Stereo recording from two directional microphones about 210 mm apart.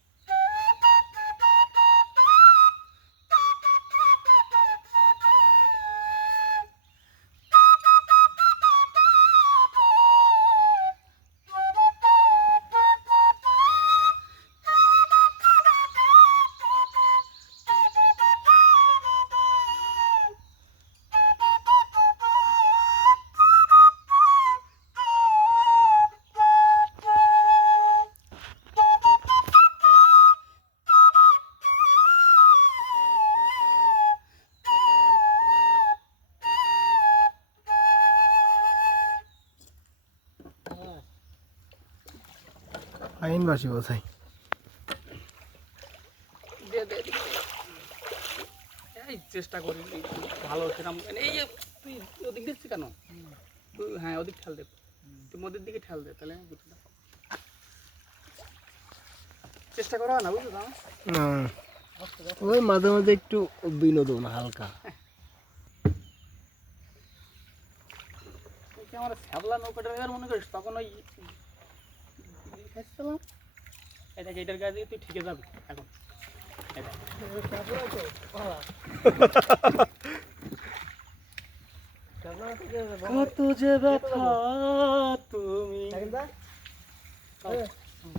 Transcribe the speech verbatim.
আইন বাসি বসাই চেষ্টা করি ভালো হচ্ছে না। এই যে তুই ওদিক দেখছিস কেন? হ্যাঁ ওদিক ঠেল দে, তুই মধ্যের দিকে ঠেল দে, তাহলে বুঝতে চেষ্টা করা না, বুঝলি না? ওই মাঝে মাঝে একটু বিনোদন হালকা। আমার শ্যাবলা নৌকা ড্রাইভার মনে করিস, তখন ওই খাইছিলাম এটা এটার কাছে তুই ঠিকে যাবি এখন। কত যে ব্যথা তুমি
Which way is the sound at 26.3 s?
20° left (ahead or behind).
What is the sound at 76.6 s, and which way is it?
Boat, centre (ahead or behind).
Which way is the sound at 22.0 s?
15° right (ahead or behind).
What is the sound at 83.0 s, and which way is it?
Speech, 5° right (ahead or behind).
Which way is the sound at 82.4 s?
20° right (ahead or behind).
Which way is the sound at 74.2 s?
Centre (ahead or behind).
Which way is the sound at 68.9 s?
10° left (ahead or behind).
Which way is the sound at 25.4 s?
10° left (ahead or behind).